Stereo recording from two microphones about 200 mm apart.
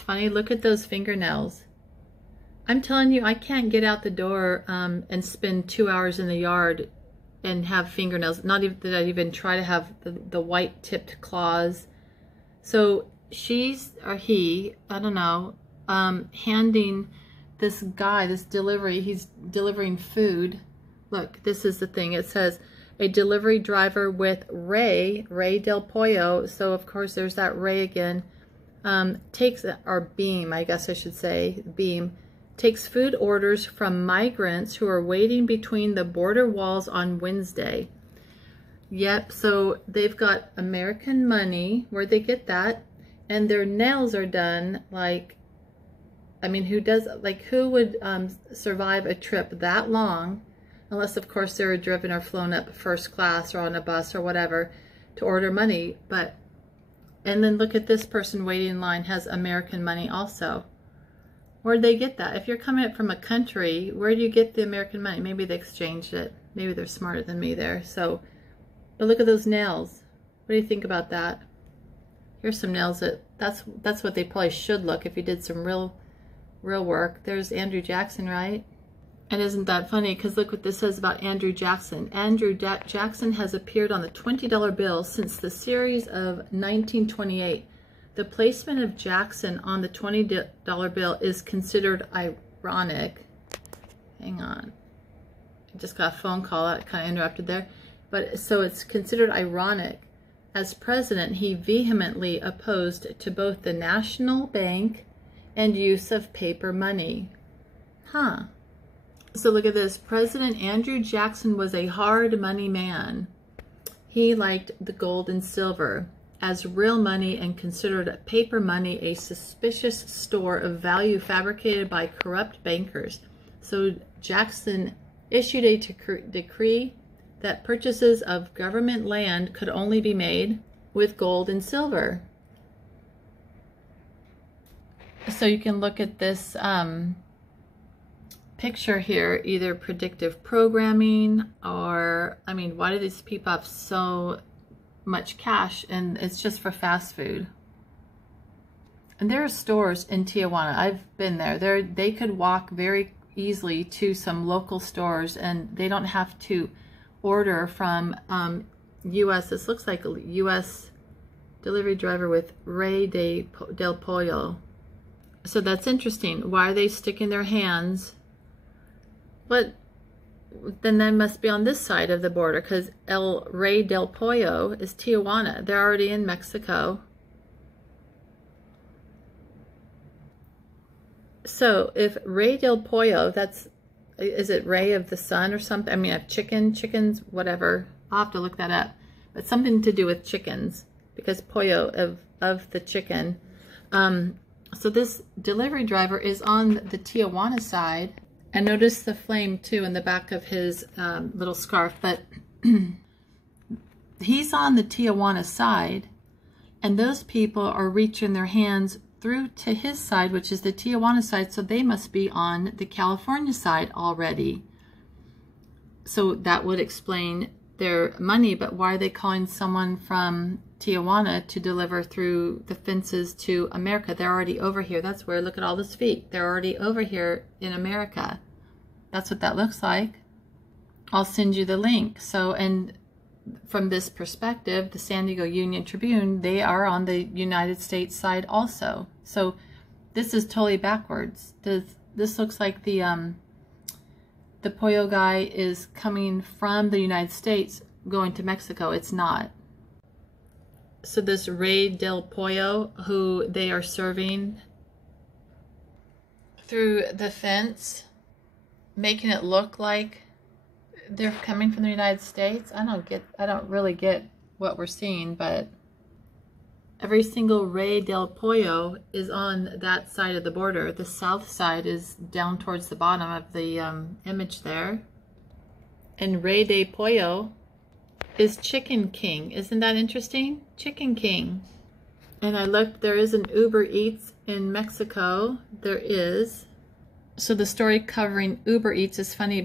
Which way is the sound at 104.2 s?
15° right (ahead or behind).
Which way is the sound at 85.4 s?
15° right (ahead or behind).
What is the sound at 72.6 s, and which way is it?
A woman's voice, centre (ahead or behind).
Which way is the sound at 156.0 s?
15° right (ahead or behind).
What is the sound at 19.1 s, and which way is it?
Speech, 30° right (ahead or behind).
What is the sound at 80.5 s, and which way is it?
Speech, 15° right (ahead or behind).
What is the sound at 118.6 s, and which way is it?
A woman's voice, 15° right (ahead or behind).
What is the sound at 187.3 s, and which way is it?
A woman's voice, 5° right (ahead or behind).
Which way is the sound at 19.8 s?
20° right (ahead or behind).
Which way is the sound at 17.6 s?
15° right (ahead or behind).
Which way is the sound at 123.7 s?
5° right (ahead or behind).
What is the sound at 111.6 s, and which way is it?
A woman's voice, 15° right (ahead or behind).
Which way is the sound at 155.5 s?
Centre (ahead or behind).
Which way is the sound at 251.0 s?
Centre (ahead or behind).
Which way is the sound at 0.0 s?
10° right (ahead or behind).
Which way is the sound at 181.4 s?
10° right (ahead or behind).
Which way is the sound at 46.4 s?
15° right (ahead or behind).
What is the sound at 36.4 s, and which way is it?
A woman's voice, 15° right (ahead or behind).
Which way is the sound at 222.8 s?
Centre (ahead or behind).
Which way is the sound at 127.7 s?
15° right (ahead or behind).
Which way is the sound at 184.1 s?
10° right (ahead or behind).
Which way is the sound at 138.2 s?
Centre (ahead or behind).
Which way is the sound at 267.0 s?
Centre (ahead or behind).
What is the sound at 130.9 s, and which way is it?
A woman's voice, 15° right (ahead or behind).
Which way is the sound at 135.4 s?
Centre (ahead or behind).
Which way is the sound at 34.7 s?
Centre (ahead or behind).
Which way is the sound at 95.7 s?
Centre (ahead or behind).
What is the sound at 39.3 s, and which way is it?
A woman's voice, 15° right (ahead or behind).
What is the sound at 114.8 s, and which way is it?
A woman's voice, 15° right (ahead or behind).